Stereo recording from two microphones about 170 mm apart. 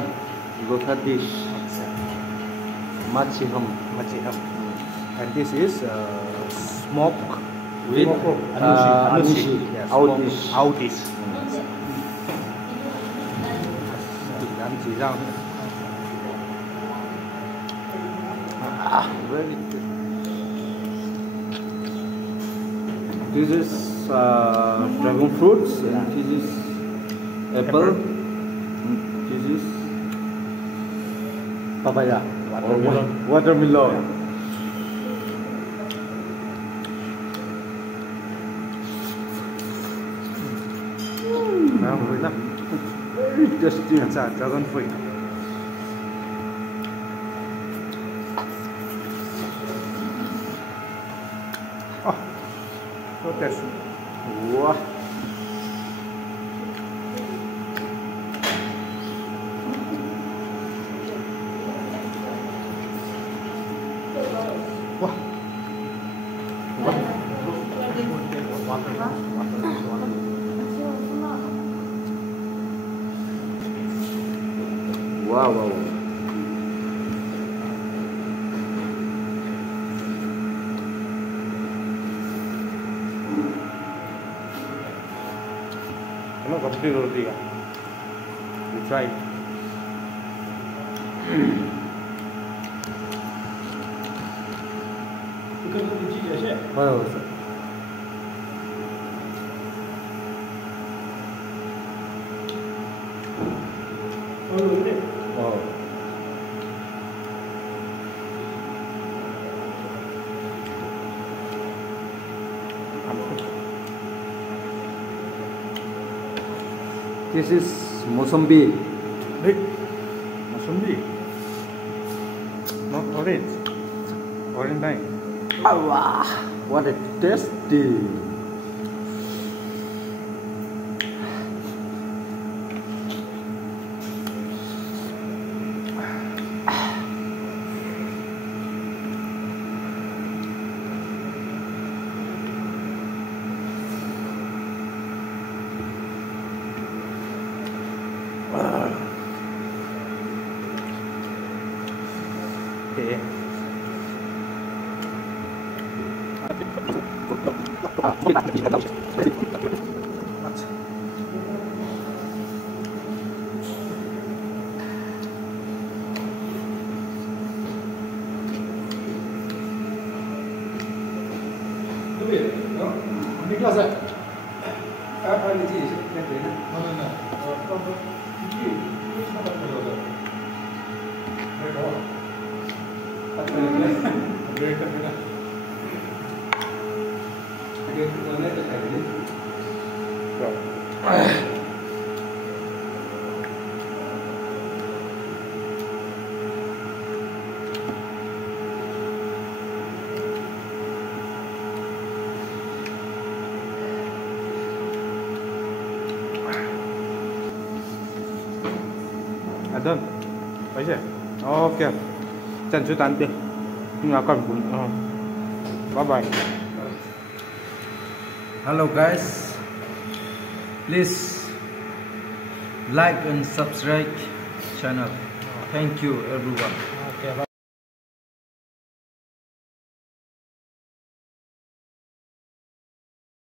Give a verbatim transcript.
Gothardis. Machihem. Machihem. And this is uh, smoke with uh, anushi. Yeah, Audis. Audis. 点燃几张。Ah, very good. This is uh, dragon fruits. Yeah. And this is apple. apple. This is papaya. Watermelon. Watermelon. Yeah. Mm. Very tasty. It's a dragon fruit. Oh, so tasty. Wow. Wah, wah, wow, wow. Ano kapti roti ka? You try. Oh, sir. Oh. This is Mosambi. Wait, Mosambi. Not orange. Orange nine. Oh, wow. What a tasty. Okay. Done. Paisa. Okay. Chân chú tán đi. Nhưng mà còn cũng bye bye. Hello guys. Please like and subscribe channel. Thank you everyone. Okay, bye.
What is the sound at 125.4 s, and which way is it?
Speech, 15° right (ahead or behind).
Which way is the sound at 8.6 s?
25° right (ahead or behind).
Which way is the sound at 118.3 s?
20° right (ahead or behind).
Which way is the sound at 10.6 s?
10° left (ahead or behind).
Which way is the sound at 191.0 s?
25° right (ahead or behind).